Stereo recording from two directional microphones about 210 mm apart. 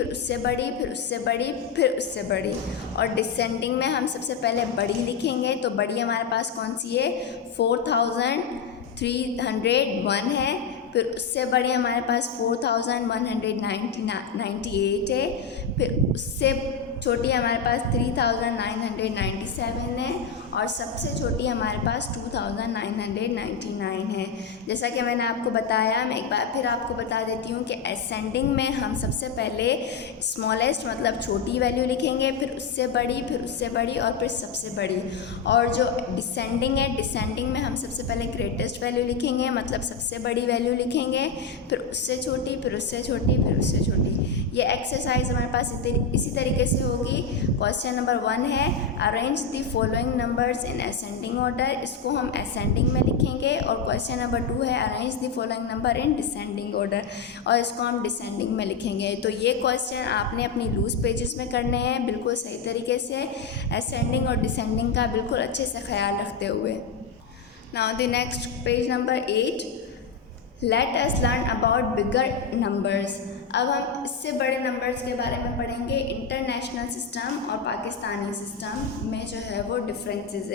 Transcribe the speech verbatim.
फिर उससे बड़ी, फिर उससे बड़ी, फिर उससे बड़ी। और डिसेंडिंग में हम सबसे पहले बड़ी लिखेंगे, तो बड़ी हमारे पास कौन सी है, four thousand three hundred one है। फिर उससे बड़ी हमारे पास four thousand one hundred ninety eight है। फिर उससे छोटी हमारे पास three thousand nine hundred ninety seven है। और सबसे छोटी हमारे पास two thousand nine hundred ninety nine है। जैसा कि मैंने आपको बताया, मैं एक बार फिर आपको बता देती हूँ कि असेंडिंग में हम सबसे पहले स्मॉलेस्ट मतलब छोटी वैल्यू लिखेंगे, फिर उससे बड़ी, फिर उससे बड़ी और फिर सबसे बड़ी। और जो डिसेंडिंग है, डिसेंडिंग में हम सबसे पहले ग्रेटेस्ट वैल्यू लिखेंगे, मतलब सबसे बड़ी वैल्यू लिखेंगे, फिर उससे छोटी, फिर उससे छोटी, फिर उससे छोटी। ये एक्सरसाइज हमारे पास इसी तरीके से होगी। क्वेश्चन नंबर वन है, arrange the following numbers in ascending order. इसको हम असेंडिंग में लिखेंगे। और क्वेश्चन नंबर टू है, arrange the following number in descending order, और इसको हम डिसेंडिंग में लिखेंगे। तो ये क्वेश्चन आपने अपनी लूज पेजेस में करने हैं बिल्कुल सही तरीके से, असेंडिंग और डिसेंडिंग का बिल्कुल अच्छे से ख्याल रखते हुए। Now the next page number eight, let us learn about bigger numbers. अब हम इससे बड़े नंबर्स के बारे में पढ़ेंगे। इंटरनेशनल सिस्टम और पाकिस्तानी सिस्टम में जो है वो डिफरेंसेस है।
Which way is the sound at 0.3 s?
55° left (ahead or behind).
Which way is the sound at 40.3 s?
55° left (ahead or behind).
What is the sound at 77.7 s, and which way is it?
A woman's voice, 55° left (ahead or behind).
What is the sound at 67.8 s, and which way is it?
A woman's voice, 50° left (ahead or behind).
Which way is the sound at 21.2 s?
55° left (ahead or behind).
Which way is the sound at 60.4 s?
55° left (ahead or behind).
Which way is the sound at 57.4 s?
55° left (ahead or behind).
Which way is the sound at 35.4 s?
55° left (ahead or behind).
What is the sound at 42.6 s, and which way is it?
A woman's voice, 55° left (ahead or behind).